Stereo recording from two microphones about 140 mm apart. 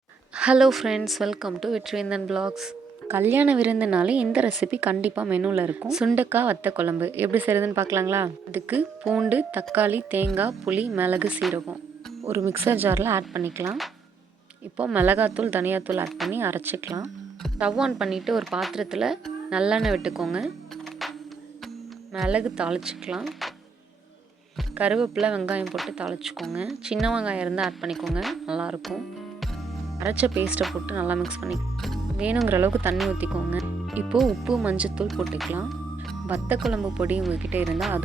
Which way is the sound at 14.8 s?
10° right (ahead or behind).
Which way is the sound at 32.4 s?
15° right (ahead or behind).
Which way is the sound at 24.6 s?
5° right (ahead or behind).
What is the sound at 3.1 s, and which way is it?
A woman's voice, 15° right (ahead or behind).